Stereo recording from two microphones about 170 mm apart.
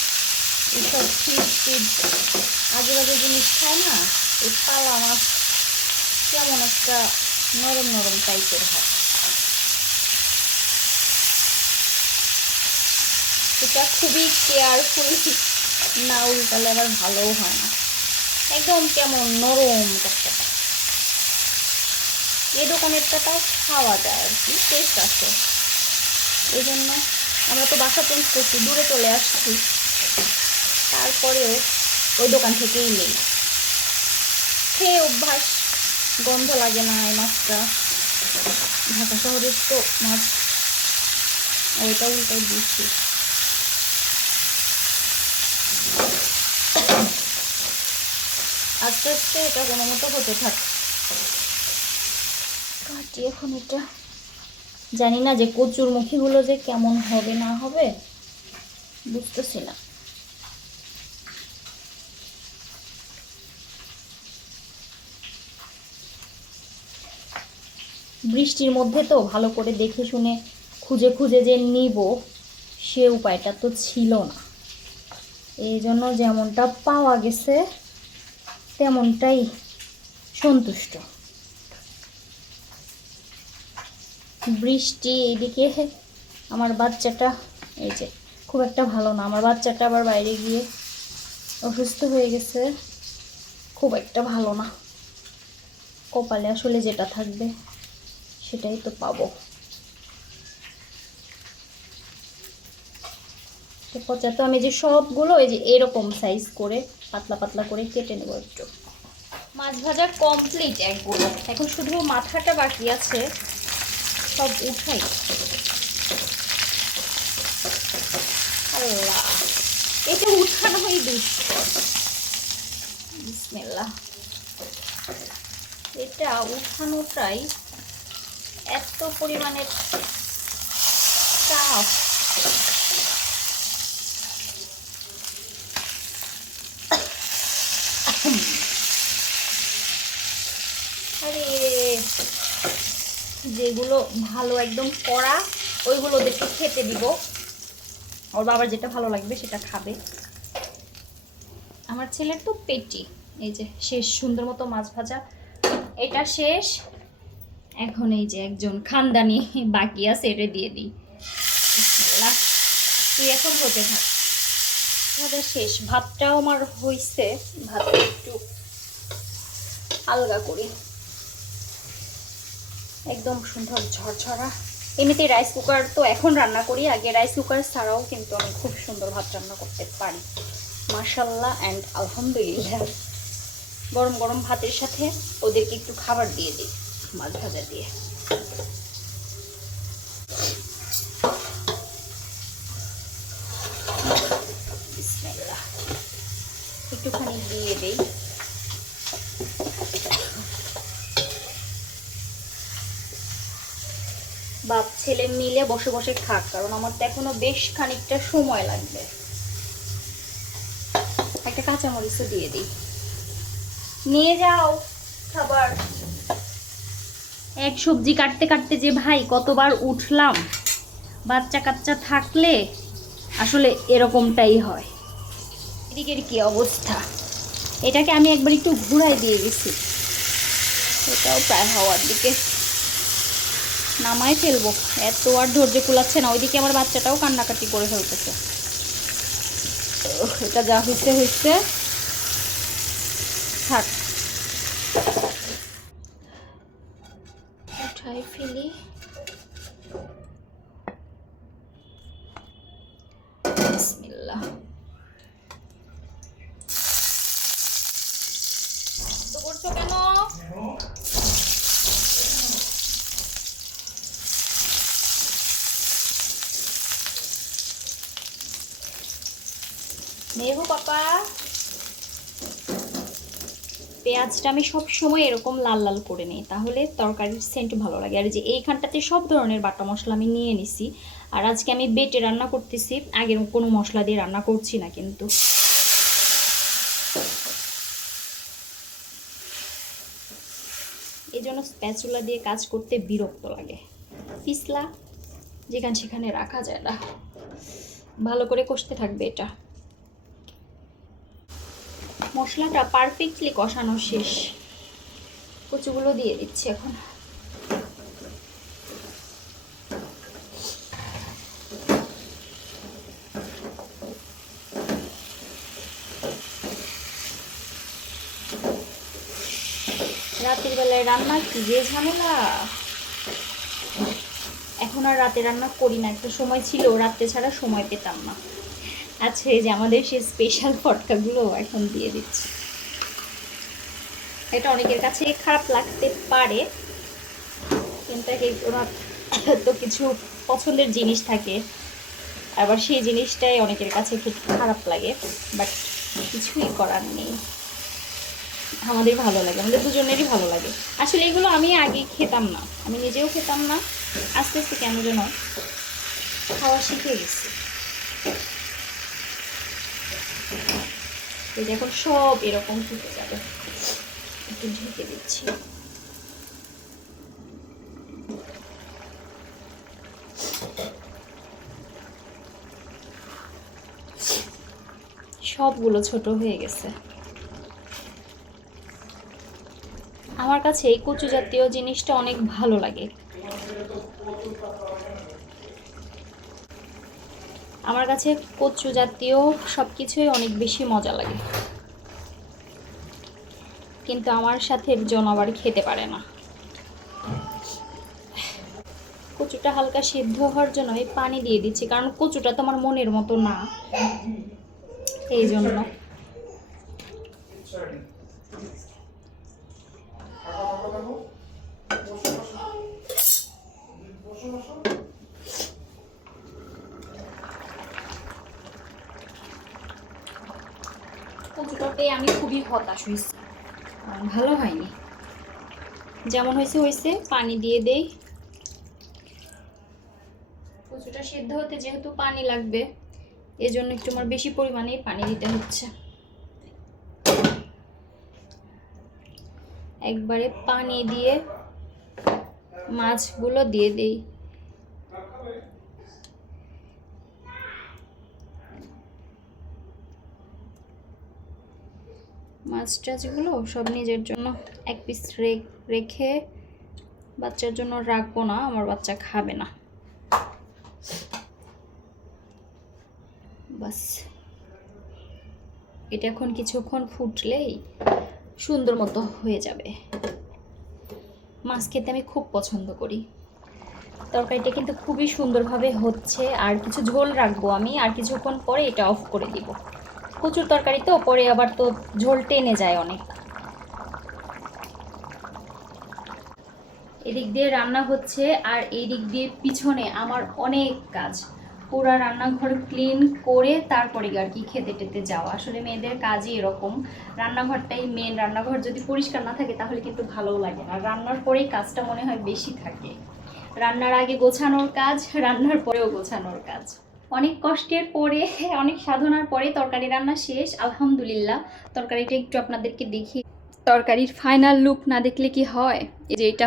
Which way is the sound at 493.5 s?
Centre (ahead or behind).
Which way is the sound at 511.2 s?
Centre (ahead or behind).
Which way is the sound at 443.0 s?
55° left (ahead or behind).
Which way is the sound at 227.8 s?
10° left (ahead or behind).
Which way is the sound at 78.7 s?
25° left (ahead or behind).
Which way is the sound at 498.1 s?
Centre (ahead or behind).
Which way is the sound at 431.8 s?
45° left (ahead or behind).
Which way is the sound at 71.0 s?
25° left (ahead or behind).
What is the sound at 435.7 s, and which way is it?
A woman's voice, 50° left (ahead or behind).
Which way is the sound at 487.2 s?
10° right (ahead or behind).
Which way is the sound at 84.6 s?
25° left (ahead or behind).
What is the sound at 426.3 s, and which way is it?
A woman's voice, 35° left (ahead or behind).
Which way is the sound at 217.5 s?
5° left (ahead or behind).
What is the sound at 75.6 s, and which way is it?
Speech, 20° left (ahead or behind).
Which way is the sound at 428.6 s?
5° right (ahead or behind).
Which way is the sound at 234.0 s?
5° right (ahead or behind).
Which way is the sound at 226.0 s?
5° right (ahead or behind).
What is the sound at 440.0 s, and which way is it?
A woman's voice, 50° left (ahead or behind).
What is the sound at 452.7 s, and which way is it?
A woman's voice, 50° left (ahead or behind).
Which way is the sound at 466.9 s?
50° left (ahead or behind).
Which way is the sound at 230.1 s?
Centre (ahead or behind).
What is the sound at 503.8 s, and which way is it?
A woman's voice, 5° right (ahead or behind).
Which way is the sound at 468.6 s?
25° left (ahead or behind).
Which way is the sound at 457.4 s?
50° left (ahead or behind).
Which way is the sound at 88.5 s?
20° left (ahead or behind).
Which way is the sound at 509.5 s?
5° right (ahead or behind).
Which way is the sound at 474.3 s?
10° left (ahead or behind).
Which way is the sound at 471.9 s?
45° left (ahead or behind).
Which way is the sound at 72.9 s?
25° left (ahead or behind).